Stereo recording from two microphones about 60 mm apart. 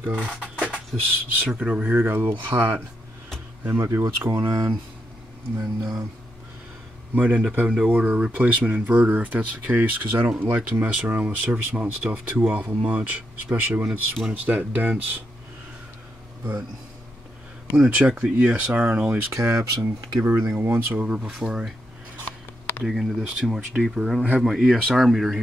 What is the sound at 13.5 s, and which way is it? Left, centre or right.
Speech, right.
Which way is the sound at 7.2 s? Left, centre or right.
Right.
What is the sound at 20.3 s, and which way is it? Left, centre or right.
Speech, right.